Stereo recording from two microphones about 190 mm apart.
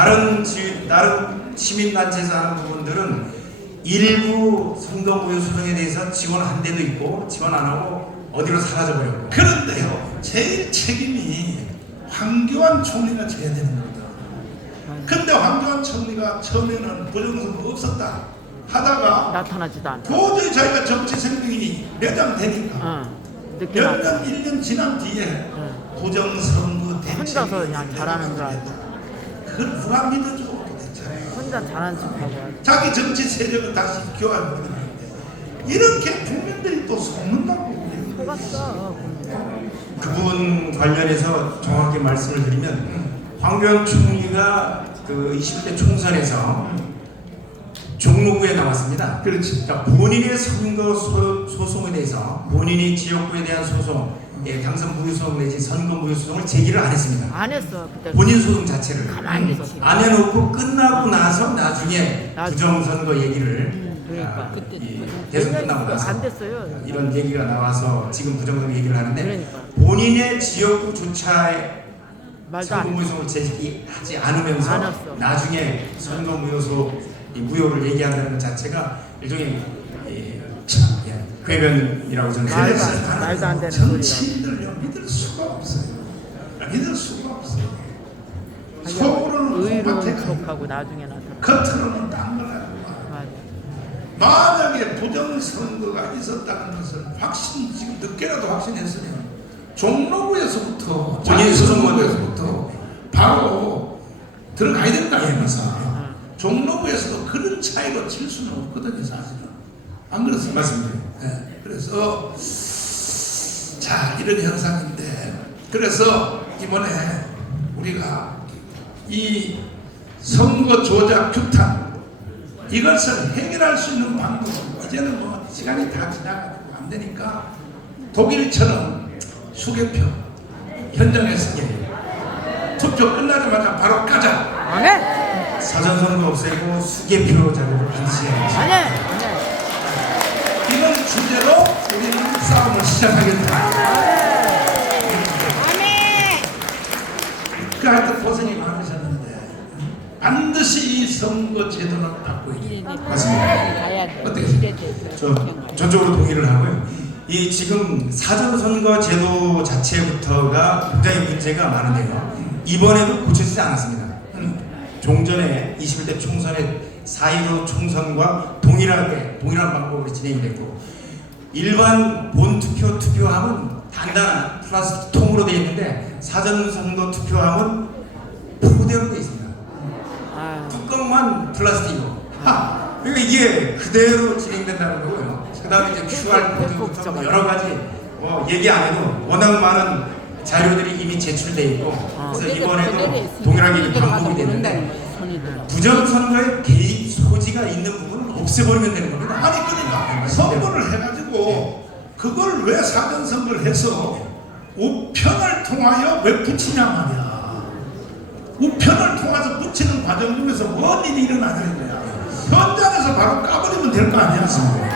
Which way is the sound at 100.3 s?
55° right (ahead or behind).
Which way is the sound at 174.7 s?
55° right (ahead or behind).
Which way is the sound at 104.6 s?
55° right (ahead or behind).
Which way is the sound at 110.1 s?
55° right (ahead or behind).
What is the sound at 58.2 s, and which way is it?
Speech, 55° right (ahead or behind).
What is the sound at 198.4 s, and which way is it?
A man's voice, 55° right (ahead or behind).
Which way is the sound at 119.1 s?
55° right (ahead or behind).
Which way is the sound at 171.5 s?
55° right (ahead or behind).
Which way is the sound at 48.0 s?
55° right (ahead or behind).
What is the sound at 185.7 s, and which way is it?
A man's voice, 55° right (ahead or behind).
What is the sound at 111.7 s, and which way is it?
A man's voice, 55° right (ahead or behind).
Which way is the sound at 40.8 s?
55° right (ahead or behind).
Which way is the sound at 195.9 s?
55° right (ahead or behind).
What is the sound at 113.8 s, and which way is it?
A man's voice, 55° right (ahead or behind).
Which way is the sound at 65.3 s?
55° right (ahead or behind).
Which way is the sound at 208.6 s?
55° right (ahead or behind).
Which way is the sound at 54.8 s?
55° right (ahead or behind).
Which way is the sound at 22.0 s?
55° right (ahead or behind).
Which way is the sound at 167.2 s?
55° right (ahead or behind).